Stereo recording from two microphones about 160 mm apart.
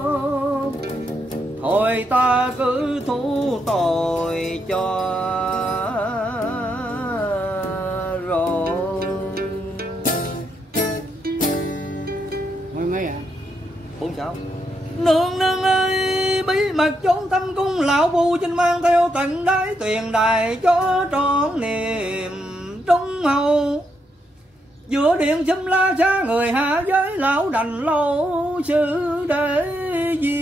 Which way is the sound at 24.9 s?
5° right (ahead or behind).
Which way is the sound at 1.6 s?
10° right (ahead or behind).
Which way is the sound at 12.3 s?
55° right (ahead or behind).